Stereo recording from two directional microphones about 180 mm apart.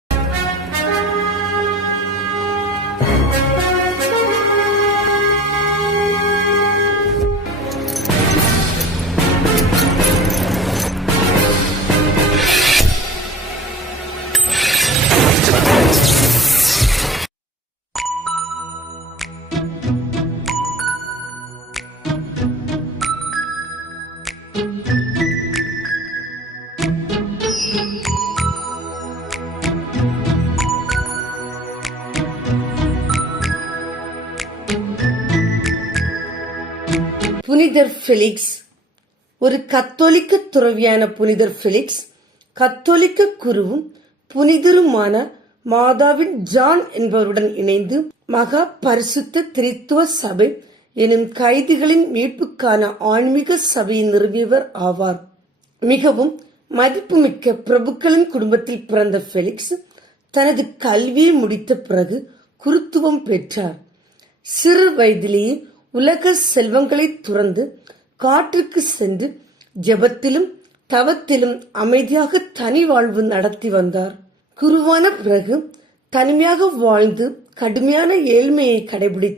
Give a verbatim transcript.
புனிதர் ஃபெலிக்ஸ். ஒரு கத்தோலிக்க துறவியான புனிதர் ஃபெலிக்ஸ் கத்தோலிக்க குருவும் புனிதருமான மாதாவின் ஜான் என்பவருடன் இணைந்து மகா பரிசுத்த திரித்துவ சபை எனும் கைதிகளின் மீட்புக்கான ஆன்மீக சபையை நிறுவியவர் ஆவார். மிகவும் மதிப்புமிக்க பிரபுக்களின் குடும்பத்தில் பிறந்த ஃபெலிக்ஸ் தனது கல்வியை முடித்த பிறகு குருத்துவம் பெற்றார். சிறு வயதிலேயே உலக செல்வங்களை துறந்து காற்றுக்கு சென்று ஜெபத்திலும் தவத்திலும் அமைதியாக தனி வாழ்வு நடத்தி வந்தார். குருவான பிறகு தனிமையாக வாழ்ந்து கடுமையான ஏழ்மையை கடைபிடித்தார்.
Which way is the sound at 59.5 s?
25° right (ahead or behind).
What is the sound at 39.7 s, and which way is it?
Speech, 25° right (ahead or behind).